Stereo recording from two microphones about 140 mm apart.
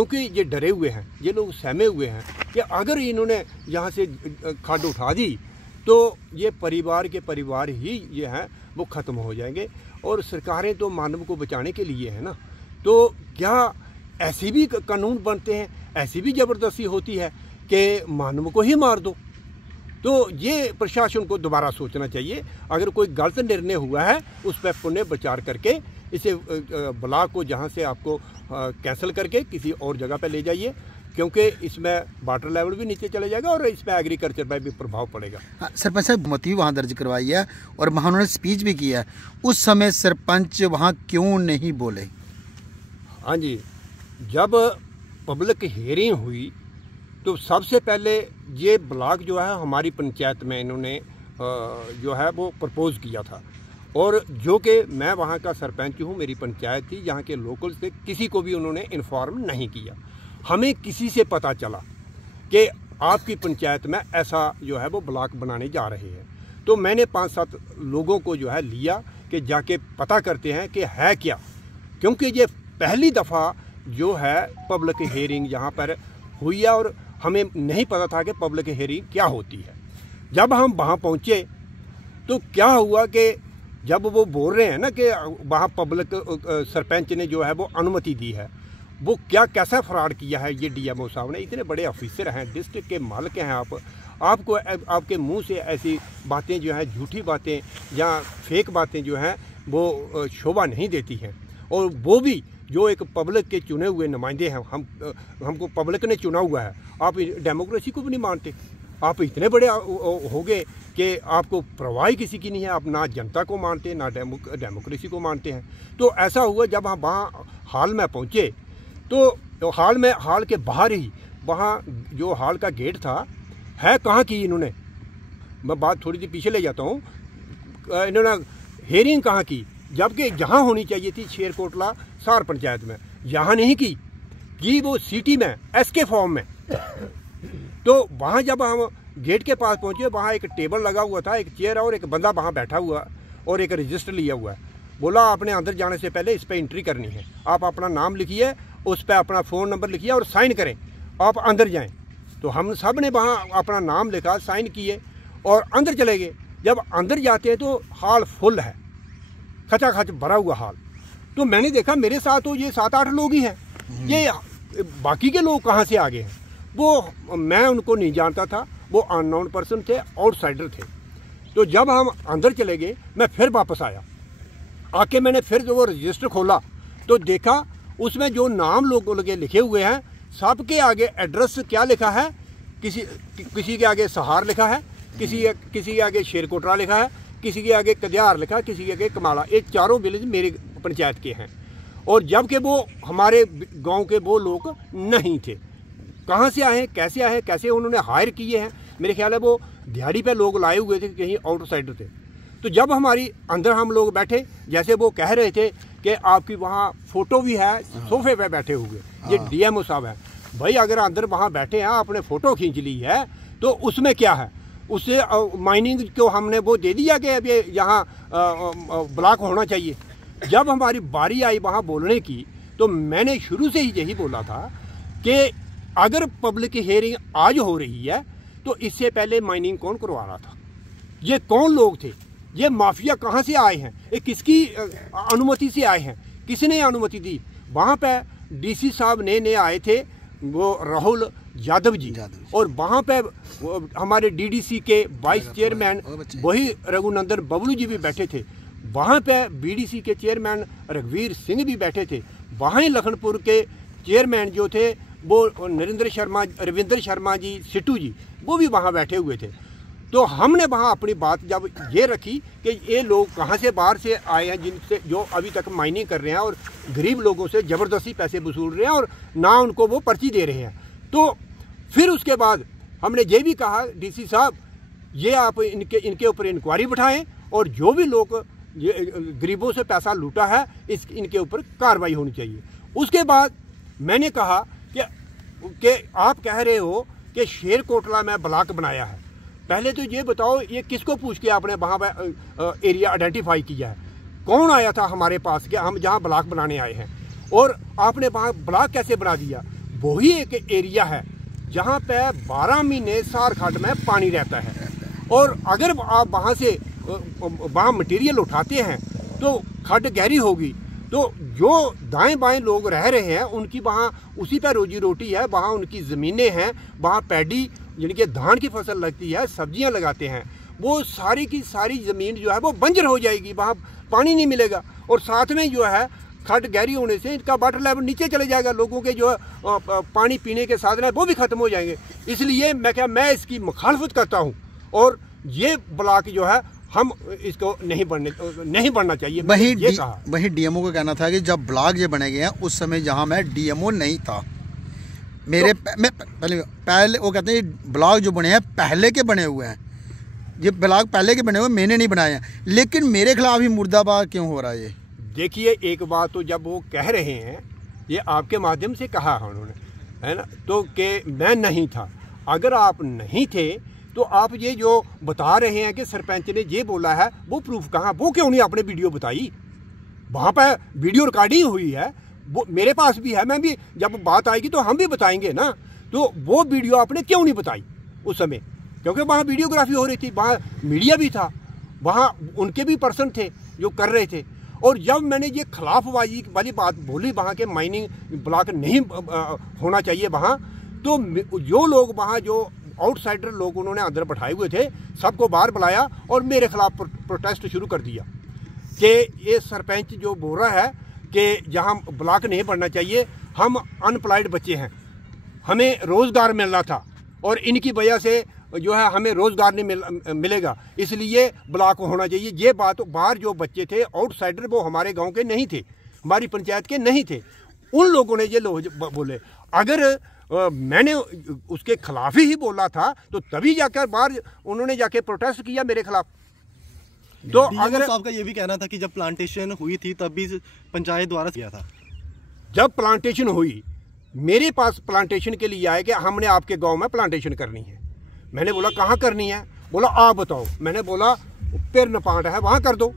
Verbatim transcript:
क्योंकि ये डरे हुए हैं, ये लोग सहमे हुए हैं कि अगर इन्होंने यहाँ से खड्ड उठा दी तो ये परिवार के परिवार ही ये हैं वो ख़त्म हो जाएंगे। और सरकारें तो मानव को बचाने के लिए है ना, तो क्या ऐसे भी कानून बनते हैं, ऐसी भी ज़बरदस्ती होती है कि मानव को ही मार दो? तो ये प्रशासन को दोबारा सोचना चाहिए। अगर कोई गलत निर्णय हुआ है उस पर पुनः विचार करके इसे ब्लॉक को जहाँ से आपको कैंसिल करके किसी और जगह पे ले जाइए, क्योंकि इसमें वाटर लेवल भी नीचे चले जाएगा और इसमें एग्रीकल्चर पर भी प्रभाव पड़ेगा। सरपंच साहब मोती वहाँ दर्ज करवाई है और वहाँ उन्होंने स्पीच भी किया है, उस समय सरपंच वहाँ क्यों नहीं बोले? हाँ जी, जब पब्लिक हियरिंग हुई तो सबसे पहले ये ब्लॉक जो है हमारी पंचायत में इन्होंने जो है वो प्रपोज किया था, और जो कि मैं वहाँ का सरपंच हूँ, मेरी पंचायत थी, यहाँ के लोकल से किसी को भी उन्होंने इन्फॉर्म नहीं किया। हमें किसी से पता चला कि आपकी पंचायत में ऐसा जो है वो ब्लॉक बनाने जा रहे हैं, तो मैंने पाँच सात लोगों को जो है लिया कि जाके पता करते हैं कि है क्या, क्योंकि ये पहली दफ़ा जो है पब्लिक हियरिंग यहाँ पर हुई है और हमें नहीं पता था कि पब्लिक हियरिंग क्या होती है। जब हम वहाँ पहुँचे तो क्या हुआ कि जब वो बोल रहे हैं ना कि वहाँ पब्लिक सरपंच ने जो है वो अनुमति दी है, वो क्या कैसा फ्रॉड किया है ये डीएमओ साहब ने। इतने बड़े ऑफिसर हैं, डिस्ट्रिक्ट के मालिक हैं आप, आपको आपके मुंह से ऐसी बातें जो हैं, झूठी बातें या फेक बातें जो हैं वो शोभा नहीं देती हैं। और वो भी जो एक पब्लिक के चुने हुए नुमाइंदे हैं, हम हमको पब्लिक ने चुना हुआ है, आप डेमोक्रेसी को भी नहीं मानते। आप इतने बड़े हो गए कि आपको परवाह किसी की नहीं है, आप ना जनता को मानते ना डेमोक्रेसी को मानते हैं। तो ऐसा हुआ जब हम वहाँ हाल में पहुँचे तो हाल में हाल के बाहर ही वहाँ जो हाल का गेट था है कहाँ की, इन्होंने, मैं बात थोड़ी सी पीछे ले जाता हूँ, इन्होंने हियरिंग कहाँ की, जबकि जहाँ होनी चाहिए थी शेरकोटला सार पंचायत में, यहाँ नहीं की कि वो सिटी में एसके फॉर्म में। तो वहाँ जब हम गेट के पास पहुँचे, वहाँ एक टेबल लगा हुआ था, एक चेयर और एक बंदा वहाँ बैठा हुआ और एक रजिस्टर लिया हुआ है। बोला आपने अंदर जाने से पहले इस पर एंट्री करनी है, आप अपना नाम लिखिए, उस पर अपना फ़ोन नंबर लिखिए और साइन करें, आप अंदर जाएं। तो हम सब ने वहाँ अपना नाम लिखा, साइन किए और अंदर चले गए। जब अंदर जाते हैं तो हाल फुल है, खचाखच भरा हुआ हाल। तो मैंने देखा मेरे साथ तो ये सात आठ लोग ही हैं, ये बाकी के लोग कहाँ से आ गए हैं? वो मैं उनको नहीं जानता था, वो अननोन पर्सन थे, आउटसाइडर थे। तो जब हम अंदर चले गए, मैं फिर वापस आया, आके मैंने फिर जो वो रजिस्टर खोला तो देखा उसमें जो नाम लोगों लगे लिखे हुए हैं, सबके आगे एड्रेस क्या लिखा है, किसी किसी के आगे सहार लिखा है, किसी किसी के आगे शेरकोटला लिखा है, किसी के आगे कदियार लिखा है, किसी के आगे कमाला। ये चारों विलेज मेरे पंचायत के हैं, और जबकि वो हमारे गांव के वो लोग नहीं थे। कहाँ से आए हैं, कैसे आए हैं, कैसे उन्होंने हायर किए हैं, मेरे ख्याल है वो दिहाड़ी पे लोग लाए हुए थे, कहीं आउटसाइडर थे। तो जब हमारी अंदर हम लोग बैठे, जैसे वो कह रहे थे कि आपकी वहाँ फ़ोटो भी है सोफे पे बैठे हुए, ये डीएमओ साहब हैं। भाई अगर अंदर वहाँ बैठे हैं, आपने फ़ोटो खींच ली है तो उसमें क्या है? उससे माइनिंग को हमने वो दे दिया कि अब ये यहाँ ब्लॉक होना चाहिए। जब हमारी बारी आई वहाँ बोलने की, तो मैंने शुरू से ही यही बोला था कि अगर पब्लिक हियरिंग आज हो रही है तो इससे पहले माइनिंग कौन करवा रहा था? ये कौन लोग थे, ये माफिया कहाँ से आए हैं, ये किसकी अनुमति से आए हैं, किसने अनुमति दी। वहाँ पे डीसी साहब नए नए आए थे, वो राहुल यादव जी, और वहाँ पे हमारे डीडीसी के वाइस चेयरमैन वही रघुनंदन बबलू जी भी बैठे थे। वहाँ पे बीडीसी के चेयरमैन रघुवीर सिंह भी बैठे थे। वहाँ ही लखनपुर के चेयरमैन जो थे वो नरेंद्र शर्मा रविंद्र शर्मा जी सिट्टू जी, वो भी वहाँ बैठे हुए थे। तो हमने वहाँ अपनी बात जब ये रखी कि ये लोग कहाँ से बाहर से आए हैं, जिनसे जो अभी तक माइनिंग कर रहे हैं और गरीब लोगों से ज़बरदस्ती पैसे वसूल रहे हैं और ना उनको वो पर्ची दे रहे हैं। तो फिर उसके बाद हमने ये भी कहा डीसी साहब, ये आप इनके इनके ऊपर इंक्वायरी बिठाएं और जो भी लोग ये गरीबों से पैसा लूटा है इस इनके ऊपर कार्रवाई होनी चाहिए। उसके बाद मैंने कहा कि, कि आप कह रहे हो कि शेर कोटला में ब्लॉक बनाया है, पहले तो ये बताओ ये किसको पूछ के आपने वहाँ पर एरिया आइडेंटिफाई किया है, कौन आया था हमारे पास कि हम जहाँ ब्लॉक बनाने आए हैं, और आपने वहाँ ब्लॉक कैसे बना दिया। वही एक एरिया है जहाँ पे बारह महीने सारखाट में पानी रहता है, और अगर आप वहाँ से वहाँ मटेरियल उठाते हैं तो खड्ड गहरी होगी, तो जो दाएं बाएं लोग रह रहे हैं उनकी वहाँ उसी पर रोजी रोटी है, वहाँ उनकी ज़मीनें हैं, वहाँ पैडी यानी कि धान की फसल लगती है, सब्जियां लगाते हैं, वो सारी की सारी ज़मीन जो है वो बंजर हो जाएगी, वहाँ पानी नहीं मिलेगा, और साथ में जो है खड्ड गहरी होने से इनका वाटर लेवल नीचे चले जाएगा, लोगों के जो पानी पीने के साधन है वो भी ख़त्म हो जाएंगे। इसलिए मैं क्या मैं इसकी मुखालफत करता हूँ, और ये ब्लॉक जो है हम इसको नहीं बढ़ने नहीं बढ़ना चाहिए। वही ये कहा वही डीएमओ का कहना था कि जब ब्लॉक ये बने गए हैं उस समय जहाँ मैं डीएमओ नहीं था, मेरे तो, मैं पहले पहले वो कहते हैं ब्लॉक जो बने हैं पहले के बने हुए हैं, ये ब्लॉक पहले के बने हुए मैंने नहीं बनाए हैं, लेकिन मेरे खिलाफ ही मुर्दाबाद क्यों हो रहा है ये। देखिए एक बात तो जब वो कह रहे हैं, ये आपके माध्यम से कहा है उन्होंने, है ना, तो कि मैं नहीं था, अगर आप नहीं थे तो आप ये जो बता रहे हैं कि सरपंच ने ये बोला है, वो प्रूफ कहाँ, वो क्यों नहीं आपने वीडियो बताई, वहाँ पर वीडियो रिकॉर्डिंग हुई है, वो मेरे पास भी है, मैं भी जब बात आएगी तो हम भी बताएंगे ना, तो वो वीडियो आपने क्यों नहीं बताई उस समय, क्योंकि वहाँ वीडियोग्राफी हो रही थी, वहाँ मीडिया भी था, वहाँ उनके भी पर्सन थे जो कर रहे थे। और जब मैंने ये खिलाफबाजी वाली बात बोली वहाँ के माइनिंग ब्लॉक नहीं होना चाहिए वहाँ, तो जो लोग वहाँ जो आउटसाइडर लोग उन्होंने अंदर बैठाए हुए थे सबको बाहर बुलाया और मेरे खिलाफ प्रोटेस्ट शुरू कर दिया कि ये सरपंच जो बोल रहा है कि जहाँ ब्लॉक नहीं बढ़ना चाहिए, हम अनएम्प्लॉयड बच्चे हैं, हमें रोज़गार मिलना था और इनकी वजह से जो है हमें रोज़गार नहीं मिल, मिलेगा, इसलिए ब्लॉक होना चाहिए। ये बात बाहर जो बच्चे थे आउटसाइडर वो हमारे गांव के नहीं थे, हमारी पंचायत के नहीं थे, उन लोगों ने ये लोग बोले। अगर आ, मैंने उसके खिलाफ ही बोला था तो तभी जाकर बाहर उन्होंने जाके प्रोटेस्ट किया मेरे खिलाफ। तो अगर आपका ये भी कहना था कि जब प्लांटेशन हुई थी तब भी पंचायत द्वारा किया था, जब प्लांटेशन हुई मेरे पास प्लांटेशन के लिए आए कि हमने आपके गांव में प्लांटेशन करनी है, मैंने बोला कहाँ करनी है, बोला आप बताओ, मैंने बोला पेड़ नपाट है वहाँ कर दो।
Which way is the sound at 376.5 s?
40° left (ahead or behind).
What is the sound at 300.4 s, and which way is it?
Speech, 40° left (ahead or behind).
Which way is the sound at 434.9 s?
40° left (ahead or behind).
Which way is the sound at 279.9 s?
40° left (ahead or behind).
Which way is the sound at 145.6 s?
45° left (ahead or behind).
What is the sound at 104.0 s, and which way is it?
Speech, 40° left (ahead or behind).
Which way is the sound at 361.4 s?
45° left (ahead or behind).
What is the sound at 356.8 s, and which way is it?
Speech, 45° left (ahead or behind).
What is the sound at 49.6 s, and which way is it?
Speech, 40° left (ahead or behind).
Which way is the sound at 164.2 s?
40° left (ahead or behind).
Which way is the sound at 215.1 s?
40° left (ahead or behind).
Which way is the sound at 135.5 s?
45° left (ahead or behind).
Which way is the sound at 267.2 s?
5° left (ahead or behind).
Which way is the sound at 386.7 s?
45° left (ahead or behind).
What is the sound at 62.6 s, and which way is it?
Speech, 45° left (ahead or behind).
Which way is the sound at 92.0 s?
45° left (ahead or behind).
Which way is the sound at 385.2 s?
10° left (ahead or behind).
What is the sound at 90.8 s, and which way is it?
Speech, 5° left (ahead or behind).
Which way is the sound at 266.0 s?
40° left (ahead or behind).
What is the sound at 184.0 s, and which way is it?
Speech, 40° left (ahead or behind).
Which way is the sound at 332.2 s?
45° left (ahead or behind).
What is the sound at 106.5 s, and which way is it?
Speech, 35° left (ahead or behind).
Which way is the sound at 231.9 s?
40° left (ahead or behind).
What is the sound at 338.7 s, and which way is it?
A man's voice, 40° left (ahead or behind).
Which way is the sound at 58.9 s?
45° left (ahead or behind).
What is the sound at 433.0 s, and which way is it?
A man's voice, 40° left (ahead or behind).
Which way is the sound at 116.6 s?
40° left (ahead or behind).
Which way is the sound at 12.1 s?
35° left (ahead or behind).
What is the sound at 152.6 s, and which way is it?
Speech, 10° left (ahead or behind).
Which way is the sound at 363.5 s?
45° left (ahead or behind).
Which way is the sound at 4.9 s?
45° left (ahead or behind).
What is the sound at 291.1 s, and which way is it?
Speech, 40° left (ahead or behind).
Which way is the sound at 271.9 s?
40° left (ahead or behind).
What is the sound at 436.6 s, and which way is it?
A man's voice, 40° left (ahead or behind).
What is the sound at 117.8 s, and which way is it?
Speech, 10° left (ahead or behind).